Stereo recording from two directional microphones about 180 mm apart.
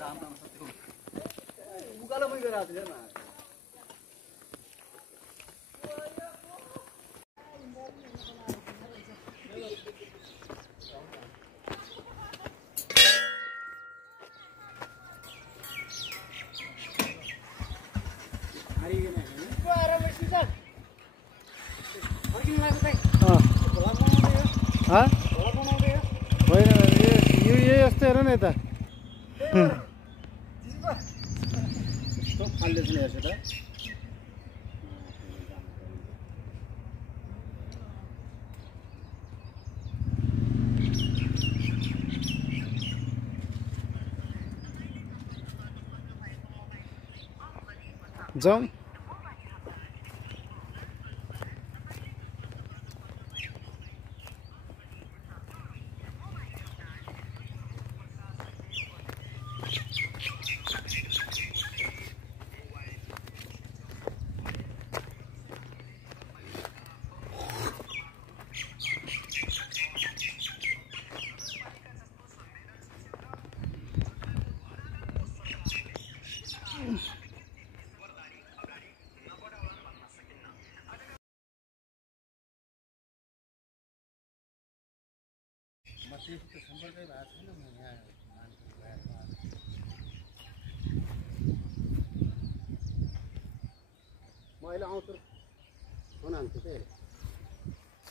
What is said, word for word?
उकालो पनि गराएको थिएन हाँ होइन यो यही यस्तो हेर न यता फाल्दै छ हेर्छ त जाउँ म अहिले आउँछु फोन हाल्छु त्यही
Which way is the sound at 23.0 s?
25° left (ahead or behind).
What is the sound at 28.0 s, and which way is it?
Speech, centre (ahead or behind).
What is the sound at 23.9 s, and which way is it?
Clip-clop, 35° left (ahead or behind).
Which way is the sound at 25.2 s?
45° left (ahead or behind).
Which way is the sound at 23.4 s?
25° left (ahead or behind).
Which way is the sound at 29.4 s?
Centre (ahead or behind).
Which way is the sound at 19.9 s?
25° left (ahead or behind).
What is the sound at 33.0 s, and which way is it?
Speech, 30° right (ahead or behind).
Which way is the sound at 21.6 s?
25° left (ahead or behind).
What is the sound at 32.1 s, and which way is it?
Bird, 10° left (ahead or behind).